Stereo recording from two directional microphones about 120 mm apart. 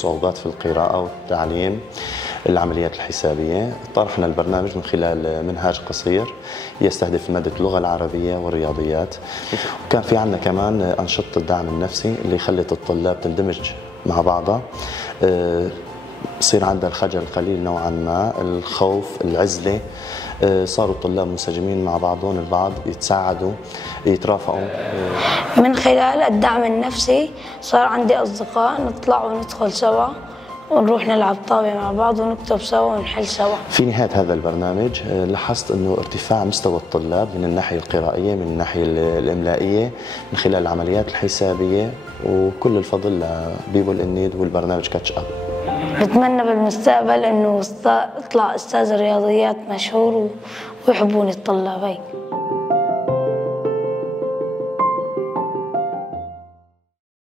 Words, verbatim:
صعوبات في القراءة والتعليم، العمليات الحسابية. طرحنا البرنامج من خلال منهاج قصير يستهدف مادة اللغة العربية والرياضيات، وكان في عندنا كمان أنشطة الدعم النفسي اللي خلت الطلاب تندمج مع بعضها، يصير عندها الخجل القليل نوعا ما، الخوف، العزلة، صاروا الطلاب منسجمين مع بعضهم البعض، يتساعدوا، يترافقوا. من خلال الدعم النفسي صار عندي أصدقاء نطلع وندخل سوا ونروح نلعب طابة مع بعض ونكتب سوا ونحل سوا. في نهاية هذا البرنامج لاحظت أنه ارتفاع مستوى الطلاب من الناحية القرائية، من الناحية الإملائية، من خلال العمليات الحسابية، وكل الفضل لبيبو الإنيد والبرنامج كاتش أب. بتمنى بالمستقبل أنه أطلع أستاذ رياضيات مشهور ويحبوني الطلاب هيك.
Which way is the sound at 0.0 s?
30° left (ahead or behind).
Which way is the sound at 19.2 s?
30° left (ahead or behind).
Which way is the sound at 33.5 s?
30° left (ahead or behind).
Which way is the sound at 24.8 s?
5° right (ahead or behind).